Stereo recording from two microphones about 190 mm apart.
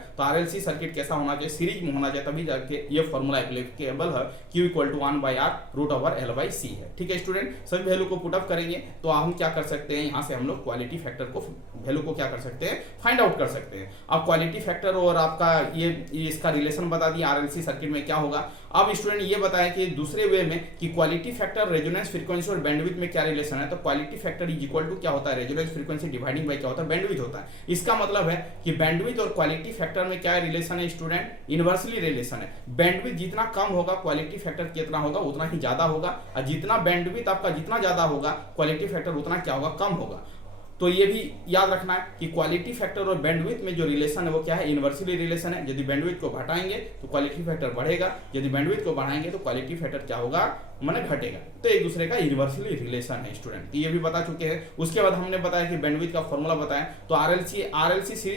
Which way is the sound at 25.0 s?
25° left (ahead or behind).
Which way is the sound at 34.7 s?
25° left (ahead or behind).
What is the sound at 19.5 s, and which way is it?
Speech, 25° left (ahead or behind).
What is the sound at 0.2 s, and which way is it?
Speech, 25° left (ahead or behind).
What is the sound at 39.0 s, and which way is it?
Speech, 25° left (ahead or behind).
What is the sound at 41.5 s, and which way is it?
Speech, 25° left (ahead or behind).